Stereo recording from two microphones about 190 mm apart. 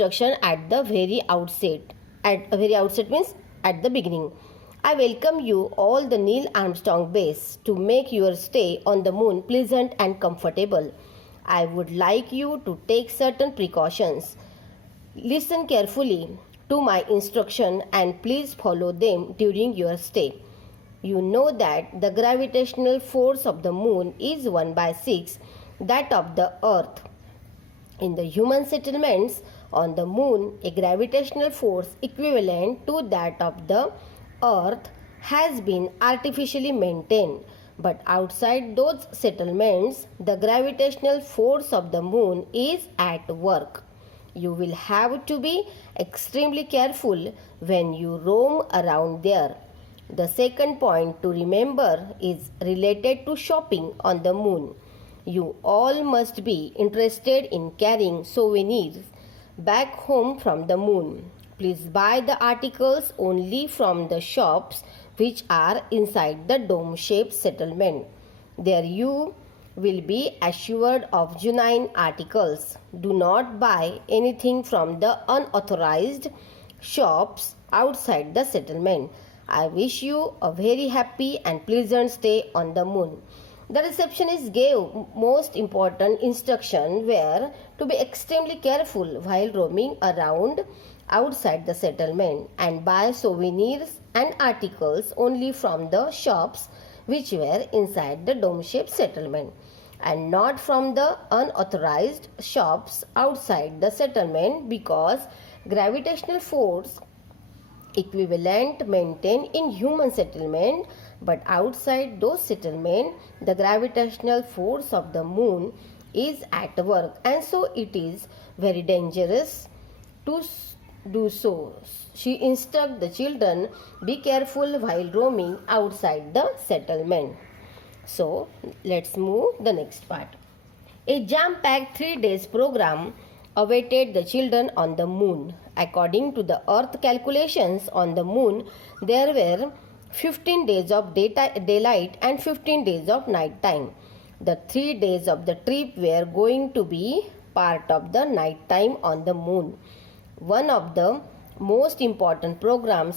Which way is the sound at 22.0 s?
40° left (ahead or behind).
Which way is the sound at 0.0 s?
35° left (ahead or behind).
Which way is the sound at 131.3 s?
40° left (ahead or behind).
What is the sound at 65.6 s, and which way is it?
A woman's voice, 40° left (ahead or behind).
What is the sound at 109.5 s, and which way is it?
A woman's voice, 45° left (ahead or behind).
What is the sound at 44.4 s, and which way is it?
A woman's voice, 40° left (ahead or behind).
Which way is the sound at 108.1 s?
45° left (ahead or behind).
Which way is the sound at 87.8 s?
45° left (ahead or behind).